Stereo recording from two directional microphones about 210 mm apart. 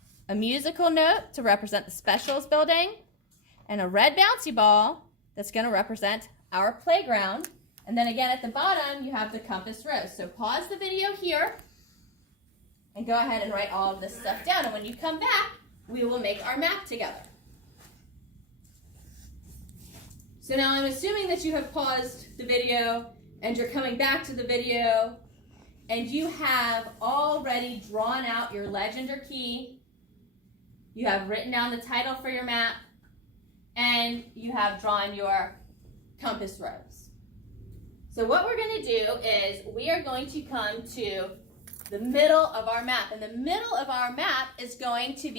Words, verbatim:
a musical note to represent the specials building, and a red bouncy ball that's going to represent our playground. And then again at the bottom, you have the compass rose. So pause the video here and go ahead and write all of this stuff down. And when you come back, we will make our map together. So now I'm assuming that you have paused the video and you're coming back to the video and you have already drawn out your legend or key. You have written down the title for your map and you have drawn your compass rose. So what we're going to do is we are going to come to the middle of our map, and the middle of our map is going to be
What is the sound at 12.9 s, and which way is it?
A woman's voice, 15° left (ahead or behind).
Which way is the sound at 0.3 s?
35° left (ahead or behind).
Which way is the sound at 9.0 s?
20° left (ahead or behind).